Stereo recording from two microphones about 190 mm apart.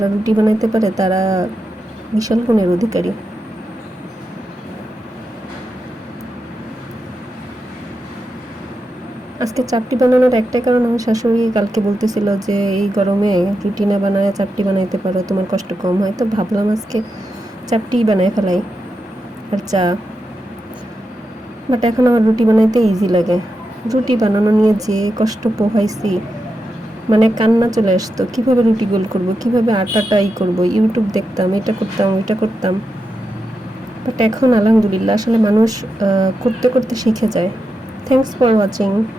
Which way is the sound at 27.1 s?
25° right (ahead or behind).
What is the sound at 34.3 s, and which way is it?
A woman's voice, 20° right (ahead or behind).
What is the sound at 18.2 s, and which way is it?
A woman's voice, 40° right (ahead or behind).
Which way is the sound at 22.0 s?
20° right (ahead or behind).